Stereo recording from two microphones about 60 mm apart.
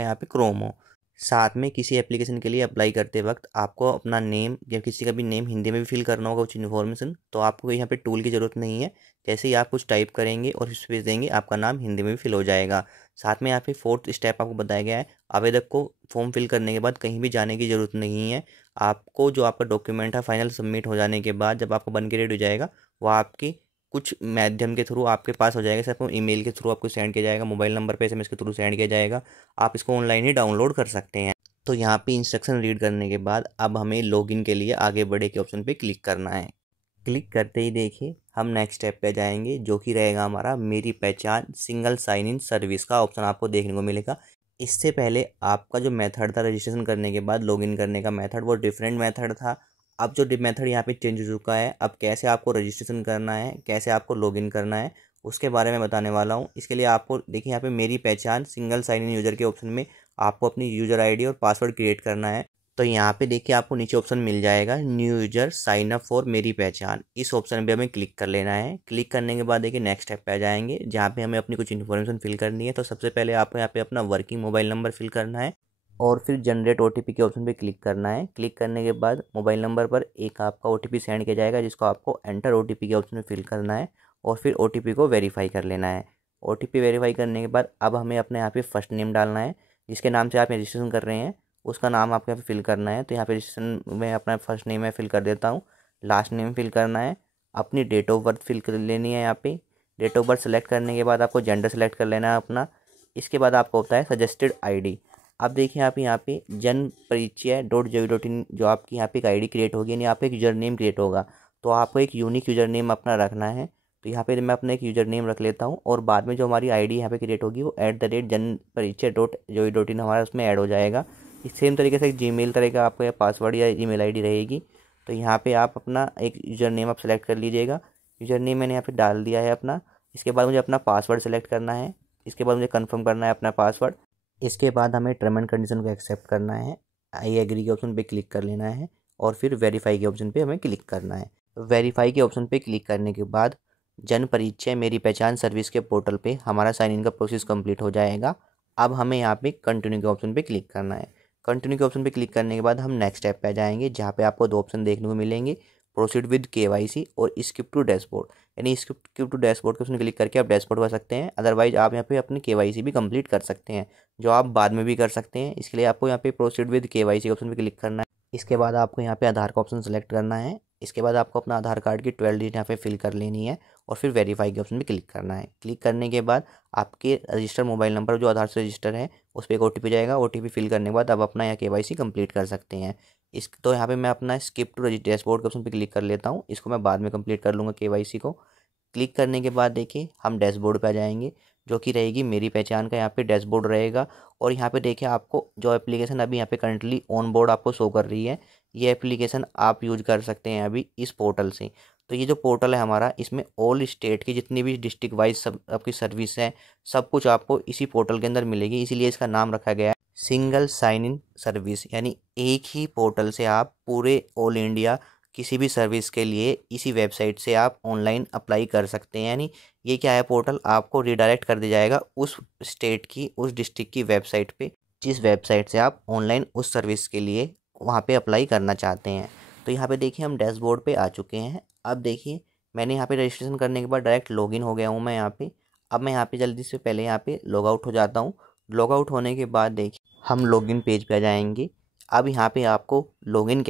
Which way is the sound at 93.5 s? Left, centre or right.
Centre.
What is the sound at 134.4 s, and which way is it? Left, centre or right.
Speech, right.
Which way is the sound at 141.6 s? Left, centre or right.
Centre.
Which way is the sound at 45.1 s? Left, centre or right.
Right.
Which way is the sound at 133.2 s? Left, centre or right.
Right.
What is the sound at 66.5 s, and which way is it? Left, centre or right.
Speech, right.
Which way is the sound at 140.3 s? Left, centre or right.
Right.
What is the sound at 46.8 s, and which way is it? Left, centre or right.
Speech, right.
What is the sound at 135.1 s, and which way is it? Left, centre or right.
Speech, right.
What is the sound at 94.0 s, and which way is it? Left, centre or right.
Speech, right.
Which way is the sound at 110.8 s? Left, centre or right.
Right.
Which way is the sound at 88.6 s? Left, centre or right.
Right.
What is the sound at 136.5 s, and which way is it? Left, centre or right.
Speech, right.